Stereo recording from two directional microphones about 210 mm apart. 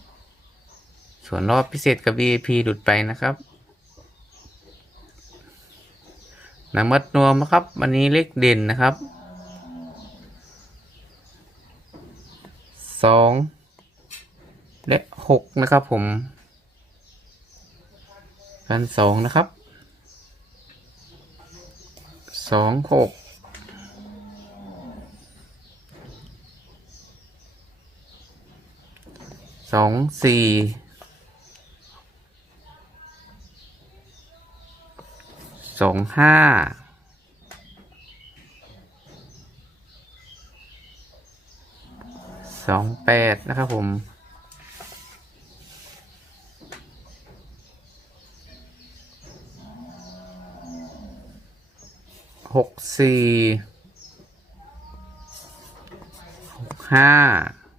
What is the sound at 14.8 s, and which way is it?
Speech, 30° right (ahead or behind).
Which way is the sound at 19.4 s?
25° right (ahead or behind).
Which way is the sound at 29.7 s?
15° right (ahead or behind).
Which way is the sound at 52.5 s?
15° right (ahead or behind).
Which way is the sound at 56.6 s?
10° right (ahead or behind).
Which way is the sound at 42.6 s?
10° right (ahead or behind).